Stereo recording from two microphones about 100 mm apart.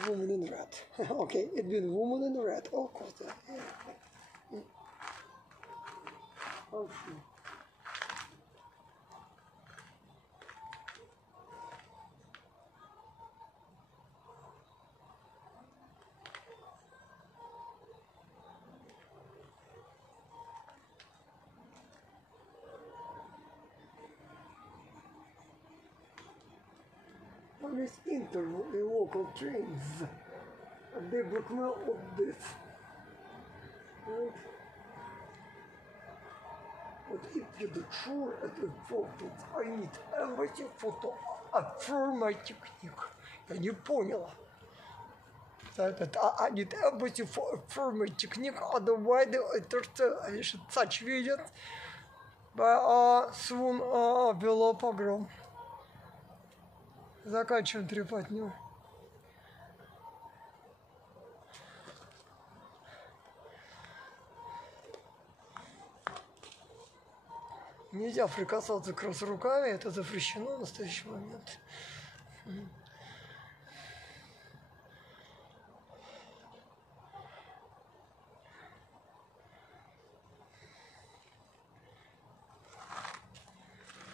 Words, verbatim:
Woman in red. Oké, okay, ik doe een woman in red. Oh, kort. Ja. Oh, shit. On this interval in local trains. They broke me up this. Right? But if you're sure at the photos, I need every photo affirm my technique. Я не поняла. I need every affirm my technique, otherwise they should such videos. But soon было погром. Заканчиваем трепотню. Нельзя прикасаться к руками, это запрещено в настоящий момент.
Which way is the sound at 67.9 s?
Centre (ahead or behind).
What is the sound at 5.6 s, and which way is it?
Run, centre (ahead or behind).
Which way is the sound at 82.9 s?
5° right (ahead or behind).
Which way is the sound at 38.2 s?
5° right (ahead or behind).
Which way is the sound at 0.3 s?
60° right (ahead or behind).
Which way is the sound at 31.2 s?
5° right (ahead or behind).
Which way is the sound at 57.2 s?
Centre (ahead or behind).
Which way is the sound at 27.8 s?
5° right (ahead or behind).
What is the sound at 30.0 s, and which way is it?
Roaring cats, 25° right (ahead or behind).